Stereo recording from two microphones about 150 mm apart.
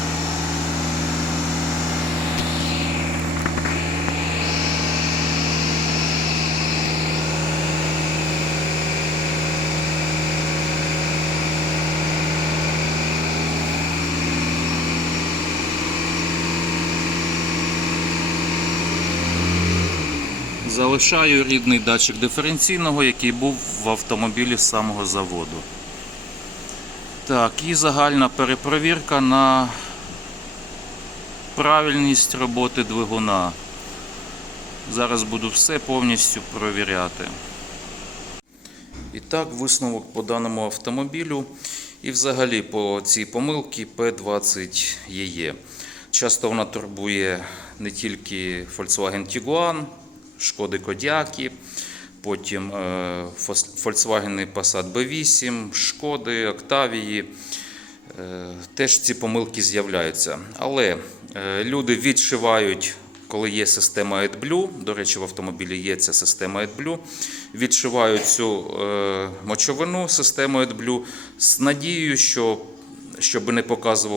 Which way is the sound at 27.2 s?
Centre (ahead or behind).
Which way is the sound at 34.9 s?
10° right (ahead or behind).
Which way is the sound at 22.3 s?
10° right (ahead or behind).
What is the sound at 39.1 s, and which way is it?
A man's voice, 10° right (ahead or behind).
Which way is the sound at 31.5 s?
5° right (ahead or behind).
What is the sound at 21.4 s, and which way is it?
Speech, 40° right (ahead or behind).